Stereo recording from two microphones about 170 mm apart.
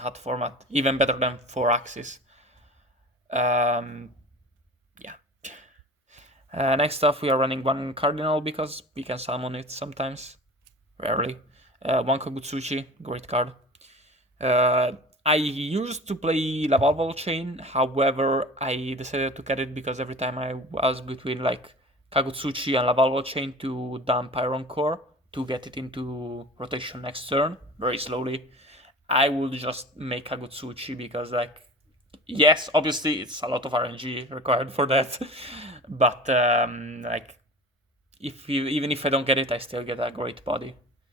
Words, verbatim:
hot format, even better than four axis. Um, yeah. Uh, next off, we are running one Cardinal because we can summon it sometimes, rarely. Uh, one Kogutsuchi, great card. Uh, I used to play Lavalval Chain, however, I decided to get it because every time I was between like Kagutsuchi and Lavalval Chain to dump Iron Core to get it into rotation next turn, very slowly, I would just make Kagutsuchi because, like, yes, obviously it's a lot of R N G required for that, but um, like, if you, even if I don't get it, I still get a great body.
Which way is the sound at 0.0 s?
40° right (ahead or behind).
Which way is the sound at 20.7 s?
35° right (ahead or behind).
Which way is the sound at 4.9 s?
50° right (ahead or behind).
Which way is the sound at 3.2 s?
45° right (ahead or behind).